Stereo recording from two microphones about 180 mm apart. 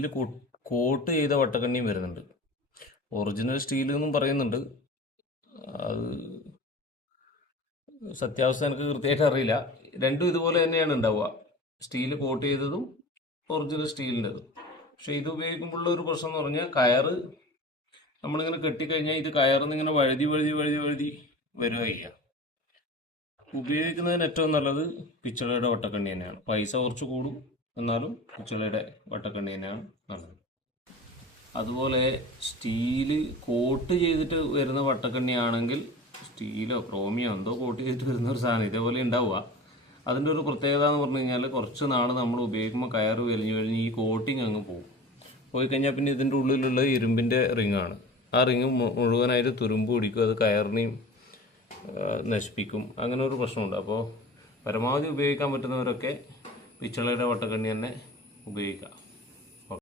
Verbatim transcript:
ഇതിൽ കോട്ട് ചെയ്ത വട്ടക്കണ്ണിയും വരുന്നുണ്ട്. ഒറിജിനൽ സ്റ്റീൽ എന്നും പറയുന്നുണ്ട്. അത് സത്യാവസ്ഥ എനിക്ക് കൃത്യമായിട്ട് അറിയില്ല. രണ്ടും ഇതുപോലെ തന്നെയാണ് ഉണ്ടാവുക, സ്റ്റീൽ കോട്ട് ചെയ്തതും ഒറിജിനൽ സ്റ്റീലിൻ്റെതും. പക്ഷെ ഇത് ഉപയോഗിക്കുമ്പോഴുള്ള ഒരു പ്രശ്നം എന്ന് പറഞ്ഞാൽ കയറ് നമ്മളിങ്ങനെ കെട്ടിക്കഴിഞ്ഞാൽ ഇത് കയറിന്ന് ഇങ്ങനെ വഴുതി വഴുതി വഴുതി വഴുതി വരിക. ഉപയോഗിക്കുന്നതിന് ഏറ്റവും നല്ലത് പിച്ചളയുടെ വട്ടക്കണ്ണി തന്നെയാണ്. പൈസ കുറച്ച് കൂടും, എന്നാലും പിച്ചളയുടെ വട്ടക്കണ്ണി തന്നെയാണ് നല്ലത്. അതുപോലെ സ്റ്റീല് കോട്ട് ചെയ്തിട്ട് വരുന്ന വട്ടക്കണ്ണി ആണെങ്കിൽ, സ്റ്റീലോ ക്രോമിയോ എന്തോ കോട്ട് ചെയ്തിട്ട് വരുന്ന ഒരു സാധനം ഇതേപോലെ ഉണ്ടാവുക. അതിൻ്റെ ഒരു പ്രത്യേകത എന്ന് പറഞ്ഞു കഴിഞ്ഞാൽ കുറച്ച് നാൾ നമ്മൾ ഉപയോഗിക്കുമ്പോൾ കയറ് വലിഞ്ഞു കഴിഞ്ഞ് ഈ കോട്ടിങ് അങ്ങ് പോകും. പോയി കഴിഞ്ഞാൽ പിന്നെ ഇതിൻ്റെ ഉള്ളിലുള്ള ഇരുമ്പിൻ്റെ റിങ്ങാണ്. ആ റിങ് മുഴുവനായിട്ട് തുരുമ്പ് പിടിക്കും, അത് കയറിനെയും നശിപ്പിക്കും. അങ്ങനെ ഒരു പ്രശ്നമുണ്ട്. അപ്പോൾ പരമാവധി ഉപയോഗിക്കാൻ പറ്റുന്നവരൊക്കെ പിച്ചളയുടെ വട്ടക്കണ്ണി തന്നെ ഉപയോഗിക്കാം.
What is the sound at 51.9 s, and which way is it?
A man's voice, 45° left (ahead or behind).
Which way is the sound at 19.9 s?
40° left (ahead or behind).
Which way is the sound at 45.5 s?
35° left (ahead or behind).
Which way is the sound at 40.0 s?
25° left (ahead or behind).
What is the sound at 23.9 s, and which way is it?
A man's voice, 50° left (ahead or behind).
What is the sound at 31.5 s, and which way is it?
Speech, 25° left (ahead or behind).